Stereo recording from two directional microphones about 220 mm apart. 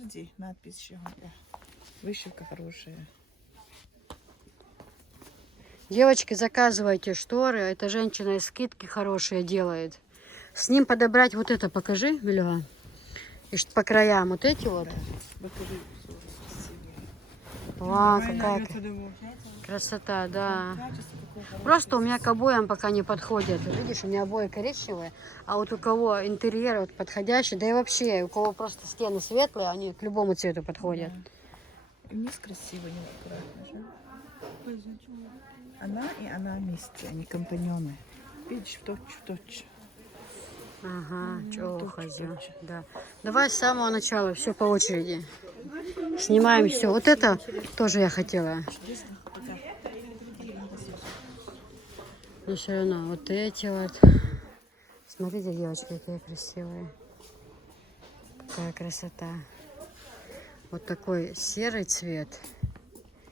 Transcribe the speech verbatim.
Надпись еще. Вышивка хорошая. Девочки, заказывайте шторы. Эта женщина из скидки хорошие делает. С ним подобрать вот это покажи, Вильга. И по краям вот эти вот. Вау, какая красота, да. Просто у меня к обоям пока не подходят. Видишь, у меня обои коричневые, а вот у кого интерьер вот подходящий, да и вообще, у кого просто стены светлые, они к любому цвету подходят. Да. Вниз красиво, неаккуратно же. Она и она вместе, они компаньоны. Видишь, в точь, в точь. Ага, чё, да. Давай с самого начала, все по очереди. Снимаем все. Вот это тоже я хотела. Но все равно вот эти вот. Смотрите, девочки, какие красивые. Какая красота. Вот такой серый цвет.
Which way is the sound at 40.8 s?
10° left (ahead or behind).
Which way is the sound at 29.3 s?
20° left (ahead or behind).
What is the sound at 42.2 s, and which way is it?
Speech, 10° left (ahead or behind).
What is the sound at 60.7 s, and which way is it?
Speech, 15° left (ahead or behind).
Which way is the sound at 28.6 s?
10° right (ahead or behind).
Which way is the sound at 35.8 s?
50° left (ahead or behind).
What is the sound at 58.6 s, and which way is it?
Speech, 10° left (ahead or behind).